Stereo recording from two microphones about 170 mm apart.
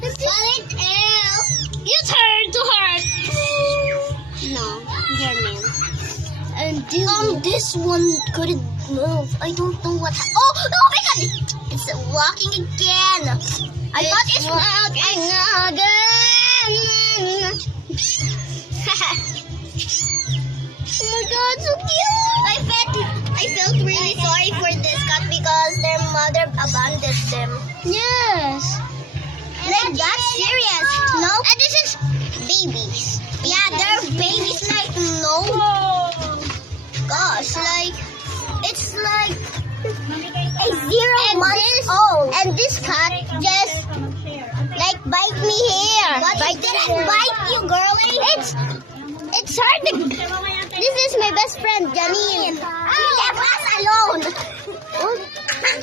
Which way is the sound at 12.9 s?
Centre (ahead or behind).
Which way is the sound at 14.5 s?
10° left (ahead or behind).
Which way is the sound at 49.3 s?
20° left (ahead or behind).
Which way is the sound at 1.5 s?
Centre (ahead or behind).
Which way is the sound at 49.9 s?
Centre (ahead or behind).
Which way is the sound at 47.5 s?
40° left (ahead or behind).